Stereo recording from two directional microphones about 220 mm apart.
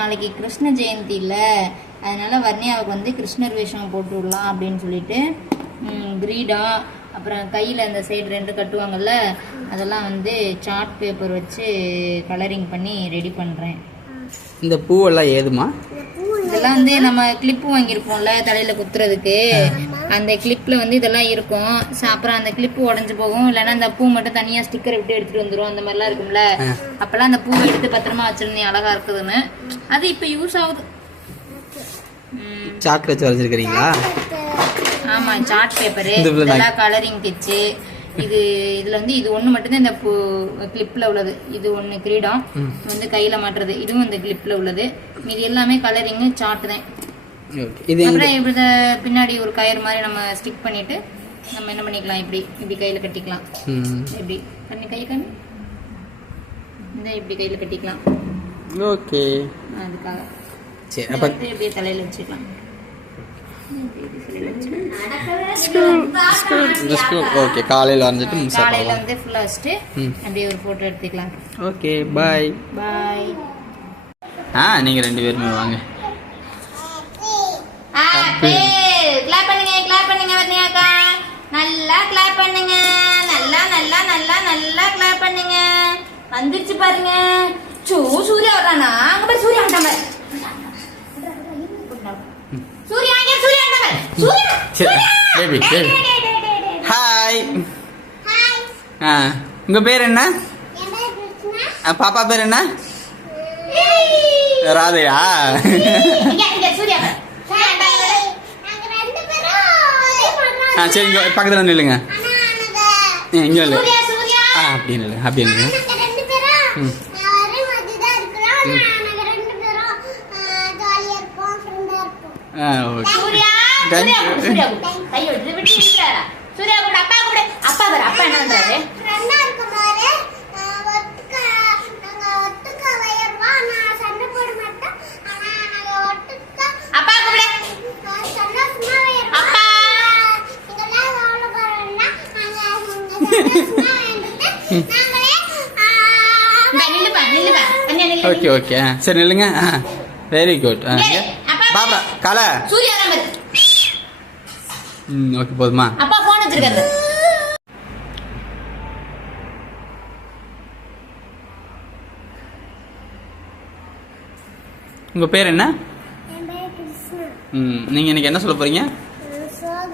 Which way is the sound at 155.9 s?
25° right (ahead or behind).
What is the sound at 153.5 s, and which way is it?
Owl, 5° left (ahead or behind).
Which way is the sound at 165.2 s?
Centre (ahead or behind).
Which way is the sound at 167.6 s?
Centre (ahead or behind).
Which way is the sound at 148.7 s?
5° left (ahead or behind).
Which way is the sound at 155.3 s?
5° left (ahead or behind).